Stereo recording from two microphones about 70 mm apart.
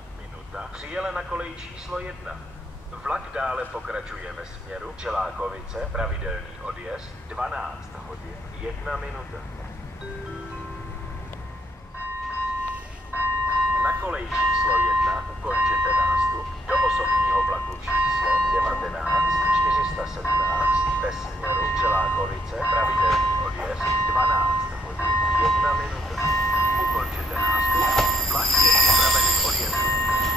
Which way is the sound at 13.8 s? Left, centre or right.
Centre.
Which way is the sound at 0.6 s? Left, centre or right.
Centre.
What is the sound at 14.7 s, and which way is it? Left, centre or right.
Speech, right.